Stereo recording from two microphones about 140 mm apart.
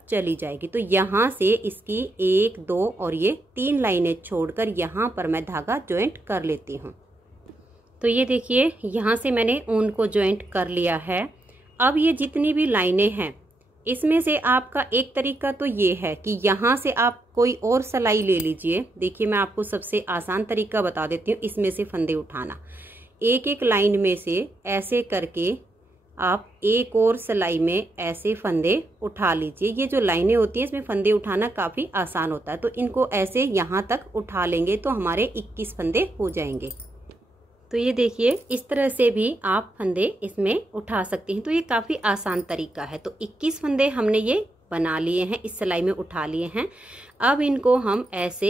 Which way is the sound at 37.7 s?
5° right (ahead or behind).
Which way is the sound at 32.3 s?
15° right (ahead or behind).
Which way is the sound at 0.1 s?
15° right (ahead or behind).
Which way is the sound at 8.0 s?
10° right (ahead or behind).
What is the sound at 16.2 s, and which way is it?
Speech, 15° right (ahead or behind).